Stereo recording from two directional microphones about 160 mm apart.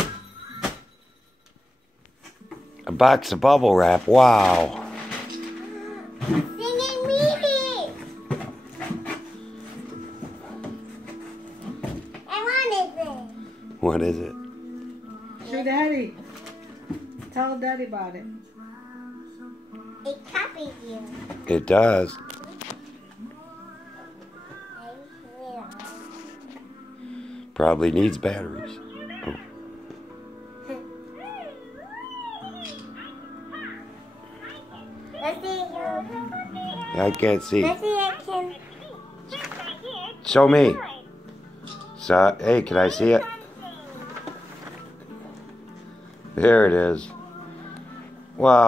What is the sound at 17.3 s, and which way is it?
A woman's voice, 85° right.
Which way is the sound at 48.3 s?
5° left (ahead or behind).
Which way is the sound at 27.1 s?
5° left (ahead or behind).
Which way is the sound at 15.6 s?
90° right.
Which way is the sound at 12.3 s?
Centre (ahead or behind).